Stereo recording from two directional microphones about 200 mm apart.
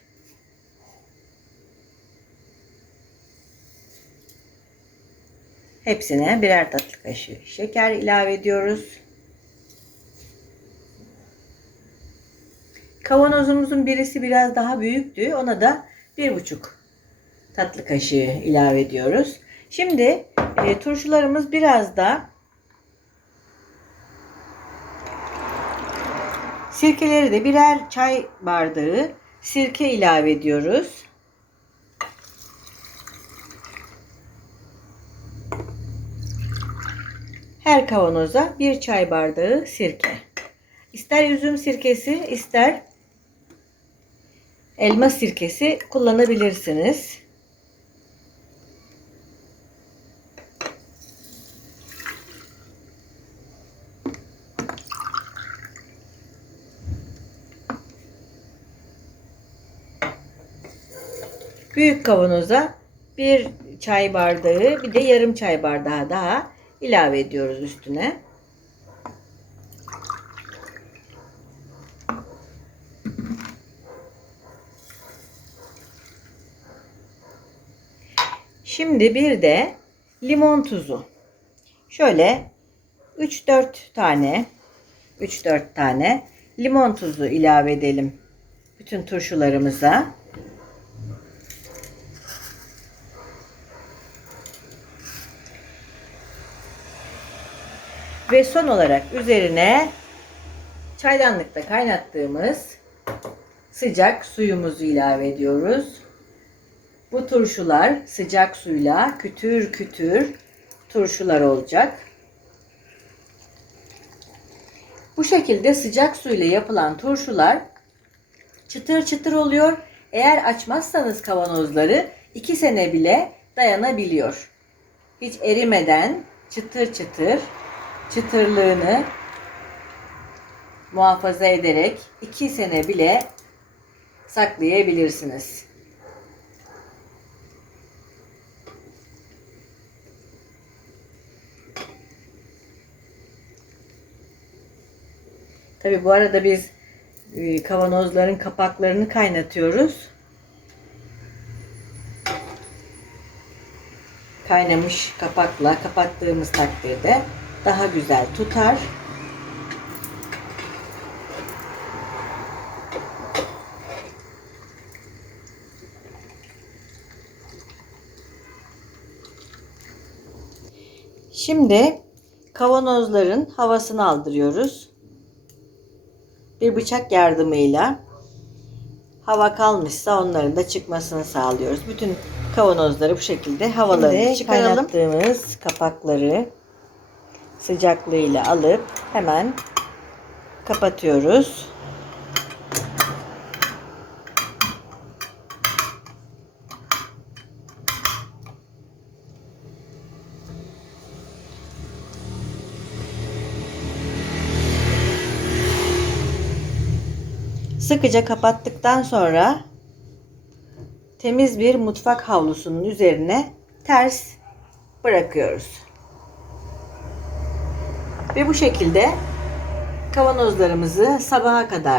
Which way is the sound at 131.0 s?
15° left (ahead or behind).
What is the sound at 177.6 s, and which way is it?
A woman's voice, centre (ahead or behind).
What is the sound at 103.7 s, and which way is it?
Speech, 15° left (ahead or behind).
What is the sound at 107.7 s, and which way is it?
Speech, 15° left (ahead or behind).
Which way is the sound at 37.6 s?
10° left (ahead or behind).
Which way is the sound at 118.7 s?
15° left (ahead or behind).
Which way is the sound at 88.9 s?
Centre (ahead or behind).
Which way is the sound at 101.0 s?
15° left (ahead or behind).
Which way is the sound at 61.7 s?
Centre (ahead or behind).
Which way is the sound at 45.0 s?
10° left (ahead or behind).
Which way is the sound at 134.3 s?
15° left (ahead or behind).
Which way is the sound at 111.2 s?
15° left (ahead or behind).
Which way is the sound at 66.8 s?
5° left (ahead or behind).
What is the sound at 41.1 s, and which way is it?
A woman's voice, 15° left (ahead or behind).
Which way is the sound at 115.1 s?
15° left (ahead or behind).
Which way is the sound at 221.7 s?
Centre (ahead or behind).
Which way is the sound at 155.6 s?
25° left (ahead or behind).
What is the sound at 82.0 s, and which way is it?
A woman's voice, 5° left (ahead or behind).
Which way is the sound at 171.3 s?
Centre (ahead or behind).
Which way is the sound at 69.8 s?
10° right (ahead or behind).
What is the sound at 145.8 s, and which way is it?
Speech, 20° left (ahead or behind).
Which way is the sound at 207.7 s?
Centre (ahead or behind).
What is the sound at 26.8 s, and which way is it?
Speech, centre (ahead or behind).